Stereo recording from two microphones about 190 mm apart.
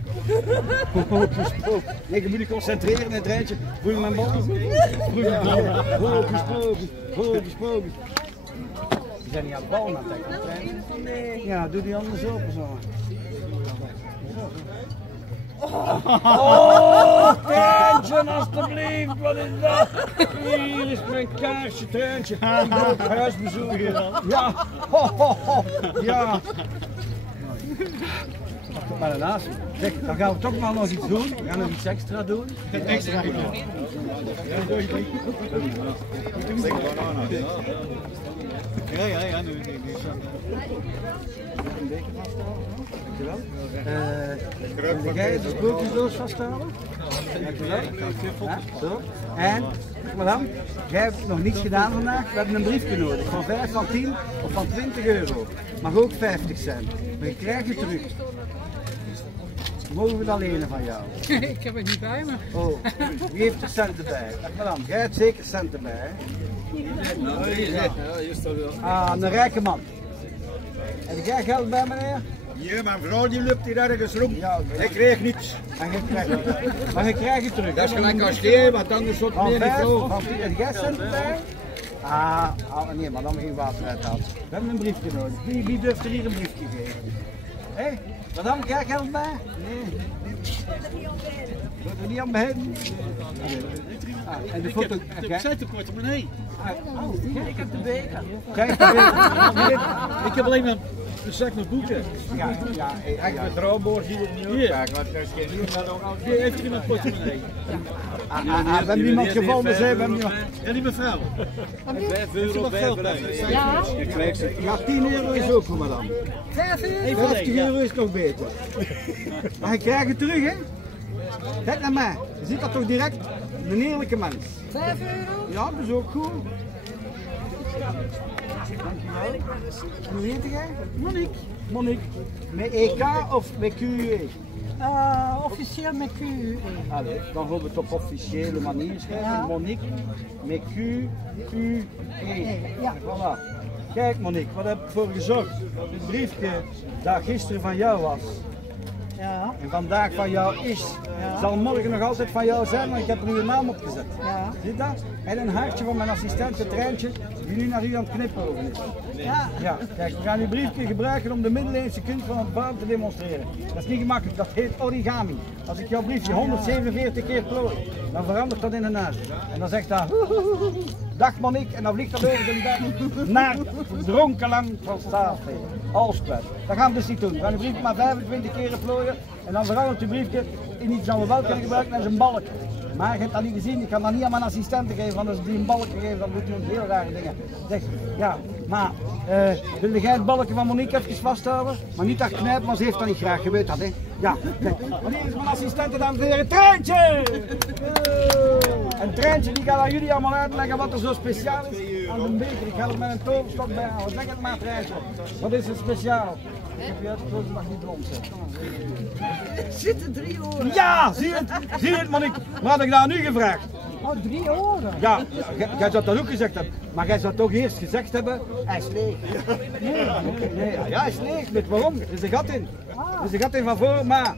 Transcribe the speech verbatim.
Ik moet je concentreren in het rijtje. Voel je mijn bal? Hocus pocus, hocus pocus. Die zijn niet aan de bal aan het trekken. Nee. Ja, doe die anders ook zo. Oh, Treintje, alstublieft, wat is dat? Hier is mijn kaarsje, Treintje. Ik wil het huisbezoek hier dan. Ja, ho, ho, ho. Ja. Maar daarnaast, zeg, dan gaan we toch maar nog iets doen. We gaan nog iets extra doen. Extra doen. Ja, ja, ja, nu. Dankjewel. Wil jij de spookjesdoos vasthouden? Dankjewel. Ja, zo. En, madame, jij hebt nog niets gedaan vandaag. We hebben een briefje nodig van vijf, van tien of van twintig euro. Mag ook vijftig cent. Maar je krijgt het terug. Mogen we dat lenen van jou? Ik heb het niet bij me. Oh, wie heeft er centen bij? Madame, jij hebt zeker centen bij, hè? Ah, een rijke man. Heb jij geld bij, meneer? Ja, mijn vrouw die loopt hier ergens rond. Ja, okay. Ik krijg niets. En je krijgt het. Maar je krijgt het terug. Dat is gelijk als jij, want anders wordt meer niet vrouw. Heb jij centen bij? Ah, ah, nee, maar dan geen water uithalen. We hebben een briefje nodig. Wie, wie durft er hier een briefje geven? Hé, hey, madame, krijg je geld bij? Nee. Doe er niet aan beginnen. Ah, en de foto. Ik zei te kort, maar nee. Ah, oh, ik heb de beker. Kijk, de beker. Ik heb alleen maar een zak met boeken. Ja, ja. Ik heb de rouwboor hier niet opkijken, want er is geen nieuw. Die heeft er iemand portemonnee. Ah, ah, we hebben niemand gevonden, ze hebben niemand. Ja, die mevrouw. vijf euro bij. Ja? Ja, tien euro is ook voor madame. vijftig euro is nog beter. Maar je krijgt het terug, hè? Kijk naar mij. Je ziet dat toch direct? Een eerlijke mens. vijf euro? Ja, dat is ook goed. Dankjewel. Hoe heet jij? Monique. Monique. Met E K of met Q U E? Uh, officieel met Q U E. Allee, dan gaan we het op officiële manier schrijven. Ja. Monique met Q U E. Ja. Voilà. Kijk Monique, wat heb ik voor gezorgd? Het briefje dat gisteren van jou was. Ja. En vandaag van jou is, ja. Zal morgen nog altijd van jou zijn, maar ik heb er uw naam op gezet. Ja. Zie je dat? En een hartje van mijn assistent, het Treintje, die nu naar u aan het knippen is. Ja. Ja. Kijk, we gaan uw briefje gebruiken om de middeleeuwse kunst van het bouwen te demonstreren. Dat is niet gemakkelijk, dat heet origami. Als ik jouw briefje honderdzevenenveertig keer plooi, dan verandert dat in een huis. En dan zegt dat, dag Monique, en dan vliegt dat over de dag naar Dronkenland van Staafvee. Alspuit. Dat gaan we dus niet doen. We gaan uw briefje maar vijfentwintig keer plooien en dan verandert uw briefje in iets dat we wel kunnen gebruiken, dat is een balk. Maar je hebt dat niet gezien, ik kan dat niet aan mijn assistenten geven, want als die een balk geven, dan doet hij ons heel rare dingen. Zeg, ja, maar uh, wil jij het balkje van Monique even vasthouden? Maar niet dat knijpen, maar ze heeft dat niet graag, je weet dat, hè? Ja, kijk. Maar hier is mijn assistenten, dames en heren, Treintje! En Treintje die gaat aan jullie allemaal uitleggen wat er zo speciaal is aan de beker. Ik ga er met een toverstok bij halen. Zeg het maar, Treintje. Wat is er speciaal? Ik heb je uitgekozen, mag niet dronken zijn. Er zitten drie oren. Ja, zie je het? Zie je het, Monique? Wat had ik daar nu gevraagd? Oh, drie oren? Ja, jij zou dat ook gezegd hebben. Maar jij zou toch eerst gezegd hebben, hij is leeg. Nee, nee, ja, hij is leeg. Weet waarom? Er is een gat in. Er is een gat in van voor, maar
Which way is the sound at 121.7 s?
15° right (ahead or behind).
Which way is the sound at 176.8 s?
5° right (ahead or behind).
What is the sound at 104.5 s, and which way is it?
Speech, 70° left (ahead or behind).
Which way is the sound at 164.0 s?
10° right (ahead or behind).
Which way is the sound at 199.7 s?
10° right (ahead or behind).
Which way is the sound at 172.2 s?
70° left (ahead or behind).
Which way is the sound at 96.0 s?
65° left (ahead or behind).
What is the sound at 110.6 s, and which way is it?
Speech, 65° left (ahead or behind).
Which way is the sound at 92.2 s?
Centre (ahead or behind).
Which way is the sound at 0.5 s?
10° left (ahead or behind).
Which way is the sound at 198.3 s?
70° left (ahead or behind).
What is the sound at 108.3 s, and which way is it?
A man's voice, 5° right (ahead or behind).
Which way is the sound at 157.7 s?
15° right (ahead or behind).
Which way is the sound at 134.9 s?
30° left (ahead or behind).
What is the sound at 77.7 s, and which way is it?
Speech, 70° left (ahead or behind).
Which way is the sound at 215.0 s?
5° right (ahead or behind).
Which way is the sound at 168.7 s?
10° right (ahead or behind).